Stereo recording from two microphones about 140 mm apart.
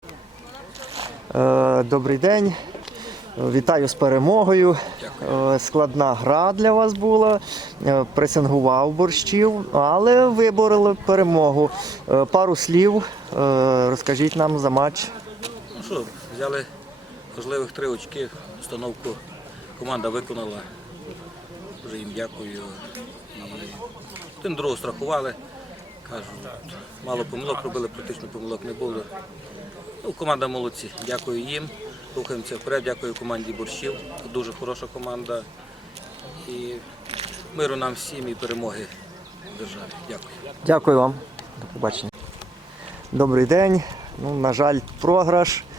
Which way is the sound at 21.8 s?
Centre (ahead or behind).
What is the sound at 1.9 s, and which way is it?
Speech, 30° right (ahead or behind).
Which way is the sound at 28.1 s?
Centre (ahead or behind).